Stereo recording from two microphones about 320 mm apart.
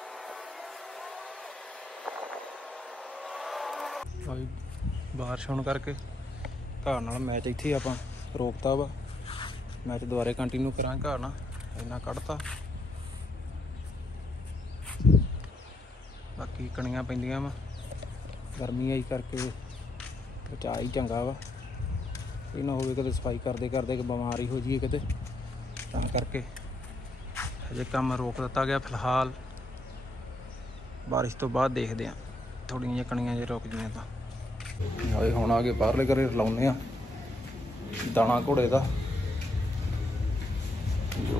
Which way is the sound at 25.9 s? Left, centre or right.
Right.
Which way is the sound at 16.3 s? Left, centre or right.
Centre.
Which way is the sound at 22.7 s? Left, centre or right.
Centre.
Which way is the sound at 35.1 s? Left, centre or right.
Centre.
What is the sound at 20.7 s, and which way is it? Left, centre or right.
Speech, centre.